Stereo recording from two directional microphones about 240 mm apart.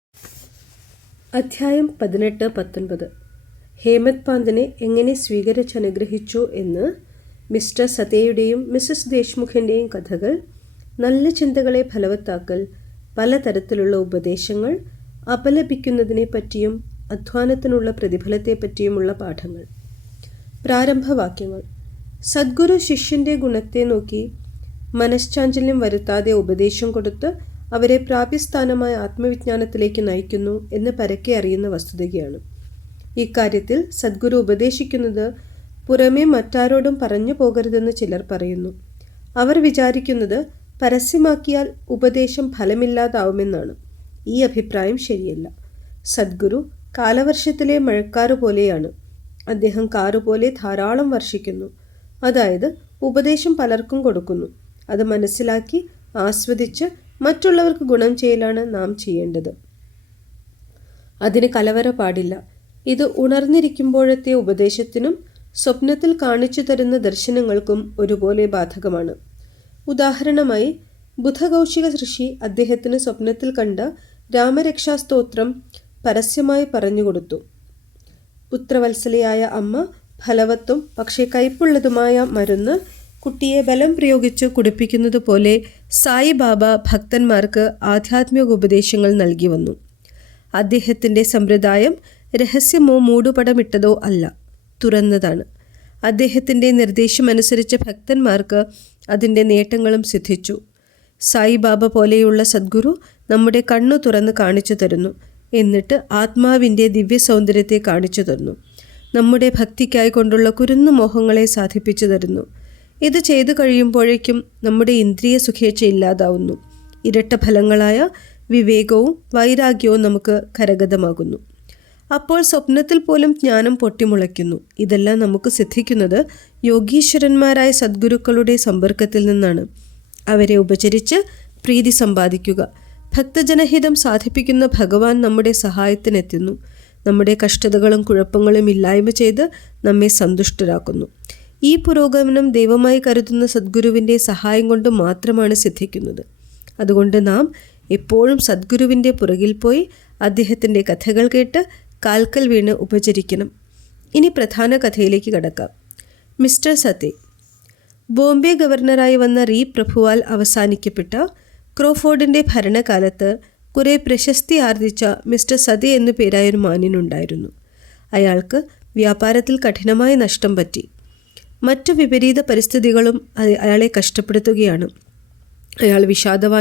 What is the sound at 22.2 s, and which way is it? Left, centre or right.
Speech, centre.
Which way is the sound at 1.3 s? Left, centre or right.
Centre.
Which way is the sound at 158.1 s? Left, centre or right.
Left.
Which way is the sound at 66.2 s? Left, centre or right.
Centre.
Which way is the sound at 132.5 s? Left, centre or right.
Left.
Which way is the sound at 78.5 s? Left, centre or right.
Centre.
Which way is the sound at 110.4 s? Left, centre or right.
Left.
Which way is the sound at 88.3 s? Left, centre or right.
Left.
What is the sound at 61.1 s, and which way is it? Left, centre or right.
A woman's voice, centre.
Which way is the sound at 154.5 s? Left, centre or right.
Left.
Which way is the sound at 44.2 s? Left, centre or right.
Centre.